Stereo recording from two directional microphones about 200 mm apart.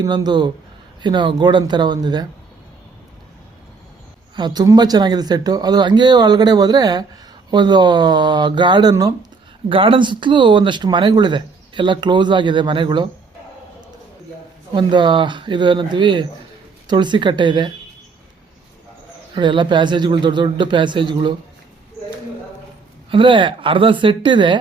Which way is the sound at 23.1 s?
25° right (ahead or behind).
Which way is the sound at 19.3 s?
25° right (ahead or behind).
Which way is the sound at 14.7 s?
25° right (ahead or behind).